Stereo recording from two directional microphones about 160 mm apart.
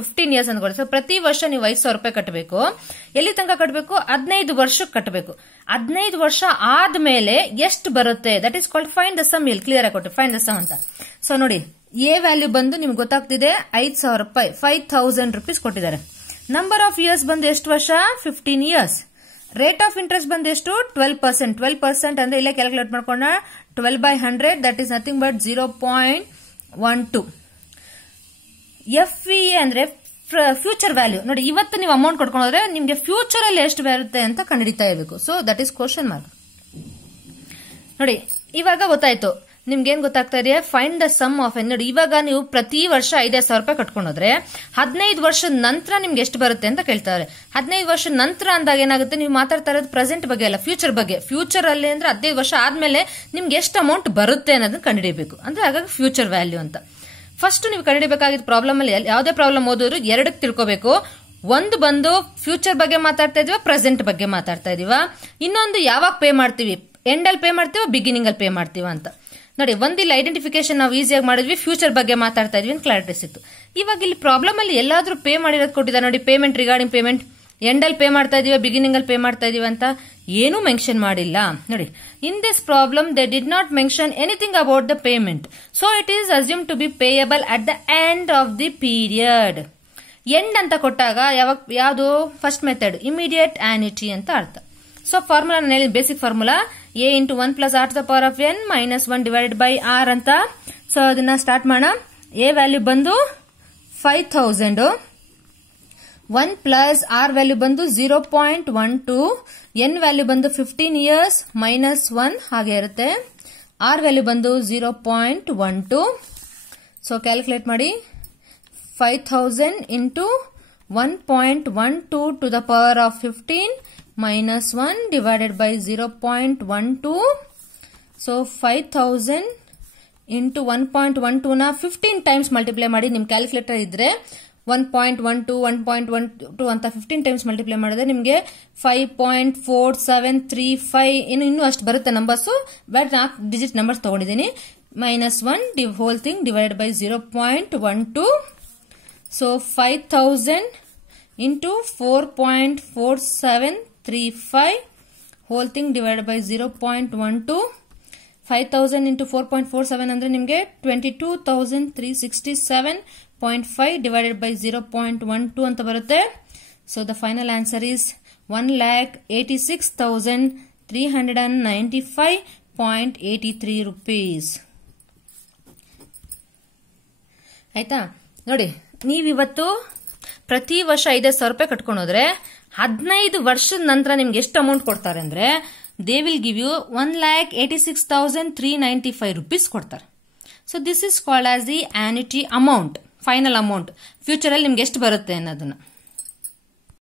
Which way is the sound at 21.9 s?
15° left (ahead or behind).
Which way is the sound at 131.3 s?
30° left (ahead or behind).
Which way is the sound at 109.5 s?
20° left (ahead or behind).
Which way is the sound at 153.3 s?
40° left (ahead or behind).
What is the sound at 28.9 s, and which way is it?
A woman's voice, 15° left (ahead or behind).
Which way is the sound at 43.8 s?
5° left (ahead or behind).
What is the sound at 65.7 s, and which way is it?
A woman's voice, centre (ahead or behind).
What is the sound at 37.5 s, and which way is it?
A woman's voice, 10° left (ahead or behind).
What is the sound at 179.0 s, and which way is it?
A woman's voice, 15° left (ahead or behind).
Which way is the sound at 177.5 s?
40° left (ahead or behind).